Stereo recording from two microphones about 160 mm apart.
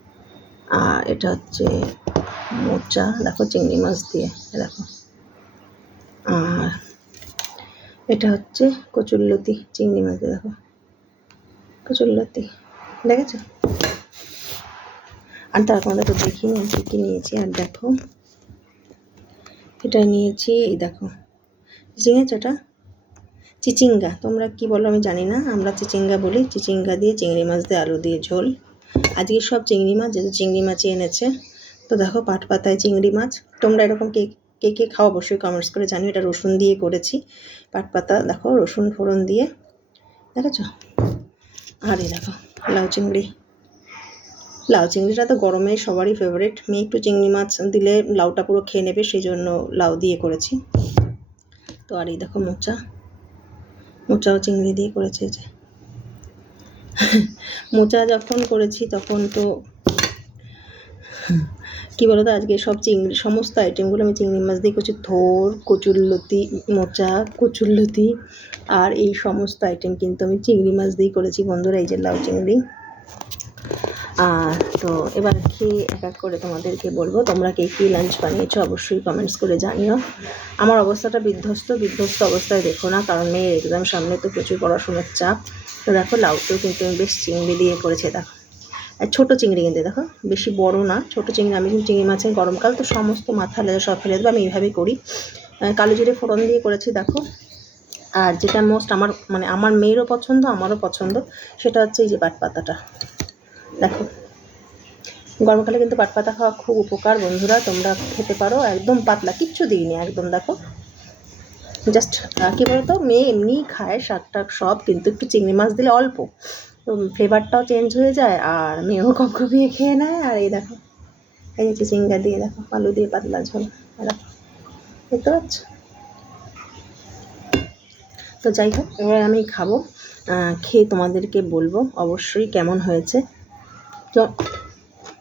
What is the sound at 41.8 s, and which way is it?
Speech, 40° left (ahead or behind).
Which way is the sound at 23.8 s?
40° left (ahead or behind).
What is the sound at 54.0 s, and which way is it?
Speech, 40° left (ahead or behind).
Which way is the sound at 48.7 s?
40° left (ahead or behind).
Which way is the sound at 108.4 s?
25° left (ahead or behind).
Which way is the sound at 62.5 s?
40° left (ahead or behind).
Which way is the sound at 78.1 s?
15° left (ahead or behind).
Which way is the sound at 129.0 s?
10° left (ahead or behind).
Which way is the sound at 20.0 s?
30° left (ahead or behind).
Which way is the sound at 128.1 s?
15° left (ahead or behind).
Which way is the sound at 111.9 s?
20° left (ahead or behind).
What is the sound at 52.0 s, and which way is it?
Speech, 40° left (ahead or behind).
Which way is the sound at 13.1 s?
15° left (ahead or behind).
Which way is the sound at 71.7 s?
50° left (ahead or behind).